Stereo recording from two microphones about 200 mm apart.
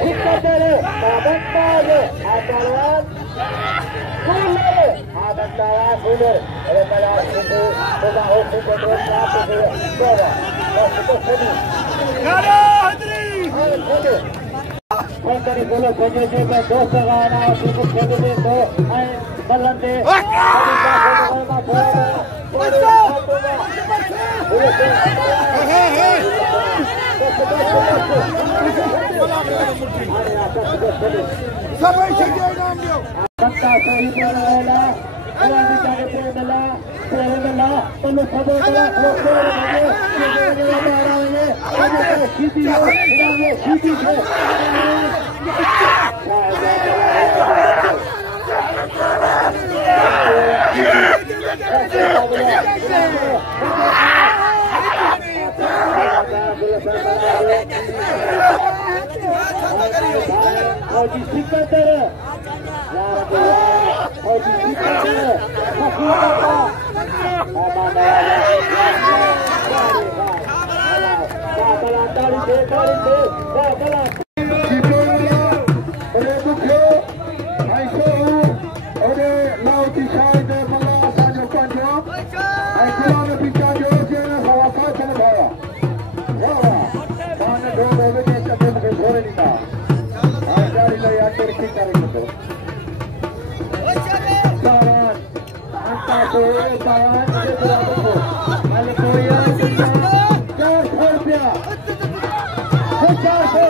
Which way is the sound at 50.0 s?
5° right (ahead or behind).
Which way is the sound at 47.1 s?
5° right (ahead or behind).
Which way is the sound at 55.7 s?
5° right (ahead or behind).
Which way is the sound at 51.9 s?
Centre (ahead or behind).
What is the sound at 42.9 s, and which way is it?
Speech, 55° right (ahead or behind).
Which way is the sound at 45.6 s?
5° left (ahead or behind).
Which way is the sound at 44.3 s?
Centre (ahead or behind).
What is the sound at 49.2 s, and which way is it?
Battle cry, 15° left (ahead or behind).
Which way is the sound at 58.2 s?
10° right (ahead or behind).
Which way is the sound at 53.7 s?
15° right (ahead or behind).